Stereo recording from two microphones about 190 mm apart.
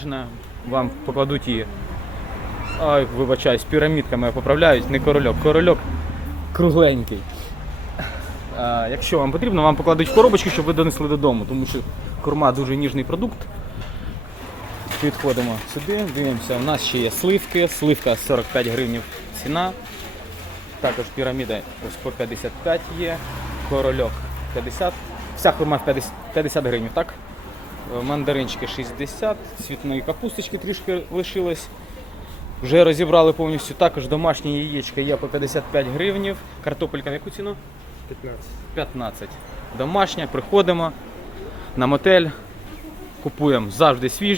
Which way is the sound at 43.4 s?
5° right (ahead or behind).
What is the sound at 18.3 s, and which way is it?
Speech, 10° right (ahead or behind).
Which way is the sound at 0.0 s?
5° right (ahead or behind).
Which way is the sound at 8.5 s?
20° right (ahead or behind).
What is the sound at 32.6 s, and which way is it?
Speech, centre (ahead or behind).